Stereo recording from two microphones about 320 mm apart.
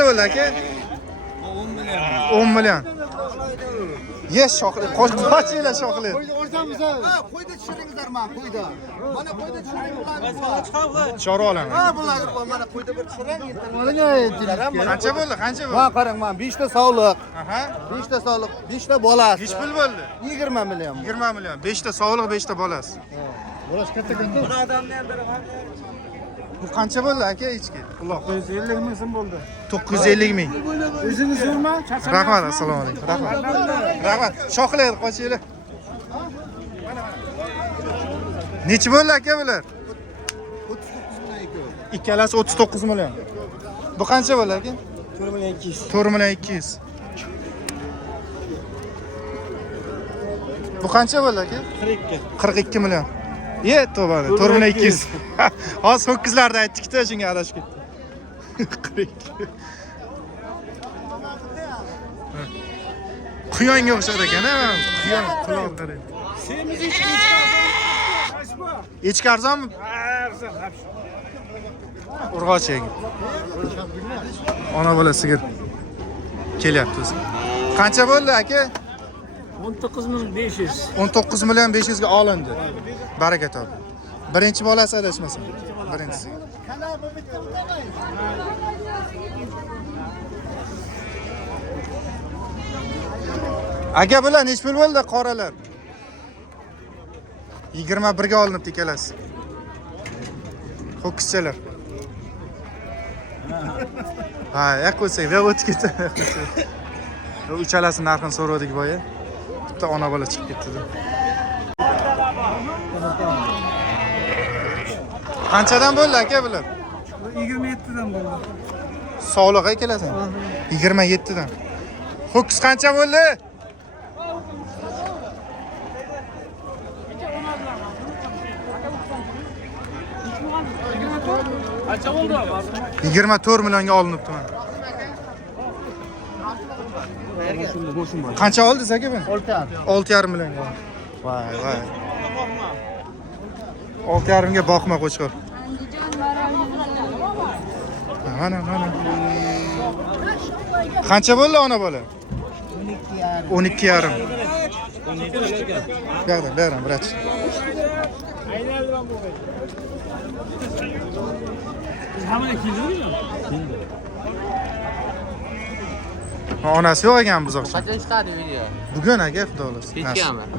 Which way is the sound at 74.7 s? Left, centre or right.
Centre.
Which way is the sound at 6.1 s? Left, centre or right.
Right.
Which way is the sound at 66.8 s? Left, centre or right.
Centre.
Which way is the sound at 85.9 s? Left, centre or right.
Centre.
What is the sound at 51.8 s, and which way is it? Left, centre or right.
A man's voice, centre.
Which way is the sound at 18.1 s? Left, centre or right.
Centre.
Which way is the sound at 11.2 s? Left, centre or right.
Centre.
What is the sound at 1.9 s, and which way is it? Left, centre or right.
Speech, right.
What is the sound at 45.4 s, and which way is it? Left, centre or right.
A man's voice, centre.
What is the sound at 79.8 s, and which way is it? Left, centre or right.
A man's voice, centre.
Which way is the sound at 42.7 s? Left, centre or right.
Centre.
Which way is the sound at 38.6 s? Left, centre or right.
Centre.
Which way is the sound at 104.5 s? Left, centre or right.
Centre.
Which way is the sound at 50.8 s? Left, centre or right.
Centre.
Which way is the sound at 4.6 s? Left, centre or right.
Centre.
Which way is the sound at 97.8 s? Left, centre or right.
Centre.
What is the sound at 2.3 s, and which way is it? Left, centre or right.
Speech, centre.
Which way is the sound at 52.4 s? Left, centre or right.
Centre.